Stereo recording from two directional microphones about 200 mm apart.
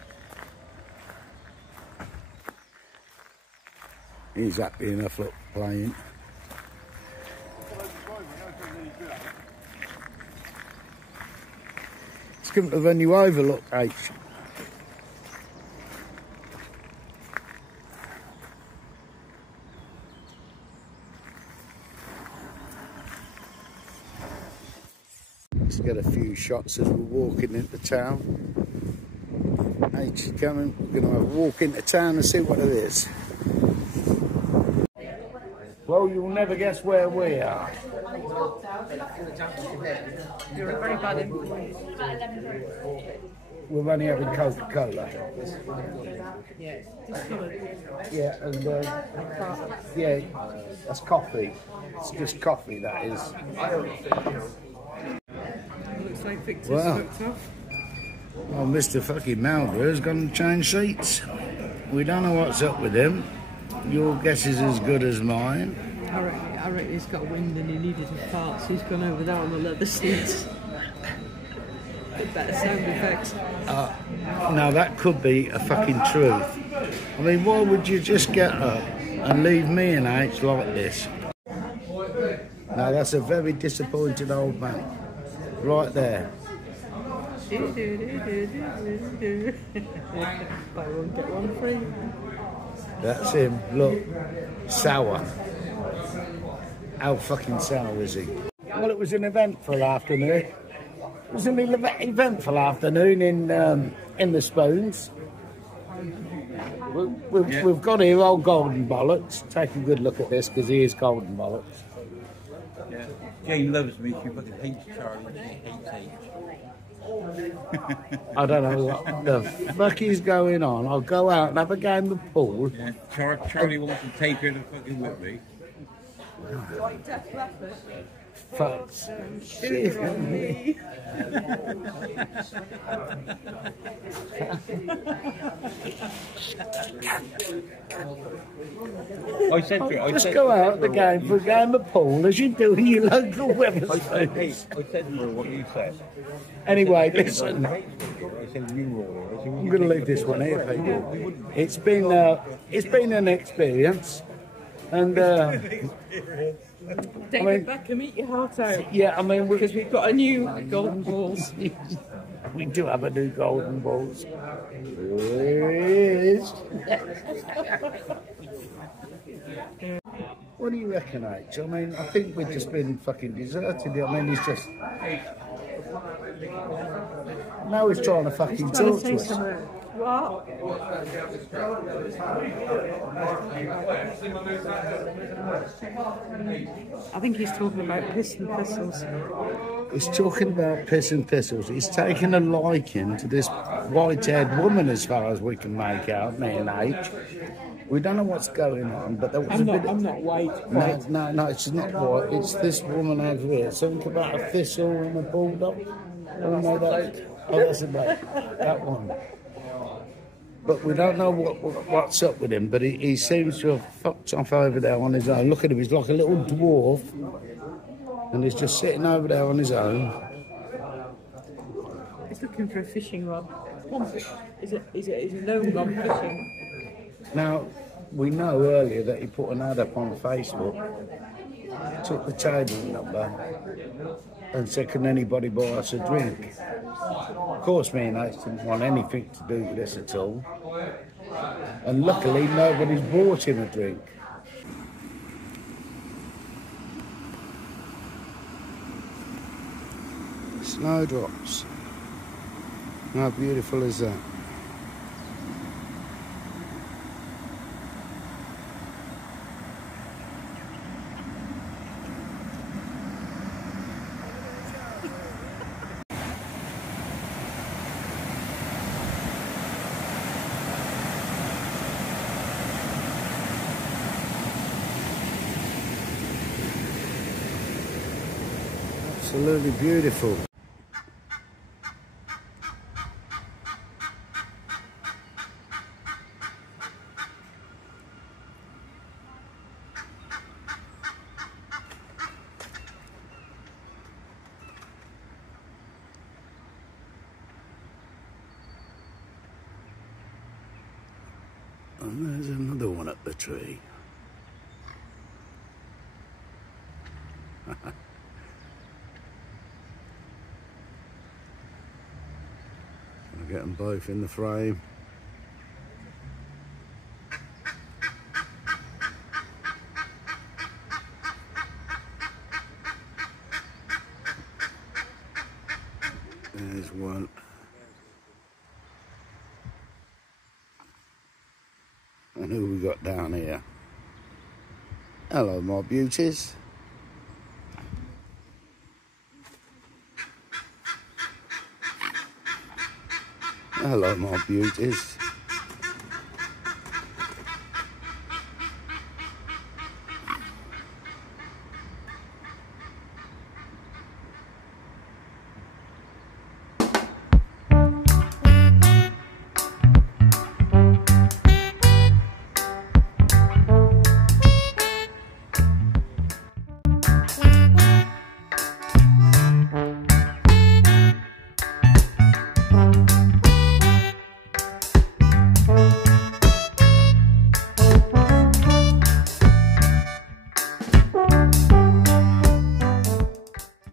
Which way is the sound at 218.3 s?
35° left (ahead or behind).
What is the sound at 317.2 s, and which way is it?
Fowl, 5° left (ahead or behind).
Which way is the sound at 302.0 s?
5° right (ahead or behind).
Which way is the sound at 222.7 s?
45° left (ahead or behind).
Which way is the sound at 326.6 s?
5° right (ahead or behind).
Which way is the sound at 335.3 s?
5° right (ahead or behind).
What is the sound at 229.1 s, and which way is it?
Speech, centre (ahead or behind).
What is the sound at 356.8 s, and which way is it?
Music, centre (ahead or behind).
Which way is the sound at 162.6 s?
5° right (ahead or behind).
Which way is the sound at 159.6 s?
25° left (ahead or behind).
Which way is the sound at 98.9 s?
5° right (ahead or behind).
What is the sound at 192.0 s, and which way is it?
A man's voice, centre (ahead or behind).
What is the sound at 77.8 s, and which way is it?
A man's voice, centre (ahead or behind).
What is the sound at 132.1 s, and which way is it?
A man's voice, 60° left (ahead or behind).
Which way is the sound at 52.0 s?
10° right (ahead or behind).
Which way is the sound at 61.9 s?
10° right (ahead or behind).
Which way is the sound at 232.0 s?
5° right (ahead or behind).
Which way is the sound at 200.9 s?
15° right (ahead or behind).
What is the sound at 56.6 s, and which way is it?
A man's voice, 5° right (ahead or behind).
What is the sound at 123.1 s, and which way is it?
A man's voice, 60° left (ahead or behind).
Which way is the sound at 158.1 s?
20° left (ahead or behind).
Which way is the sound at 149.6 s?
5° right (ahead or behind).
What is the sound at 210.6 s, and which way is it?
A man's voice, 10° right (ahead or behind).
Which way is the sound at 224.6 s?
20° left (ahead or behind).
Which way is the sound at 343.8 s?
5° right (ahead or behind).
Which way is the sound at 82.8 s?
Centre (ahead or behind).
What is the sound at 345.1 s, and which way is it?
Quack, 15° left (ahead or behind).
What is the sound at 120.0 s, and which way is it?
Speech, centre (ahead or behind).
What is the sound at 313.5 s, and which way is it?
Speech, 5° right (ahead or behind).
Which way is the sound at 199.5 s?
35° left (ahead or behind).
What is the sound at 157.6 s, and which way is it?
Speech, 35° left (ahead or behind).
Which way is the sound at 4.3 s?
10° right (ahead or behind).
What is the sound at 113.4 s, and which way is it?
A man's voice, 15° left (ahead or behind).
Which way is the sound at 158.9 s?
5° right (ahead or behind).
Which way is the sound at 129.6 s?
5° right (ahead or behind).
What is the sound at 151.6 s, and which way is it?
A man's voice, centre (ahead or behind).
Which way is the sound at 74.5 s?
10° right (ahead or behind).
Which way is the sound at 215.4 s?
35° left (ahead or behind).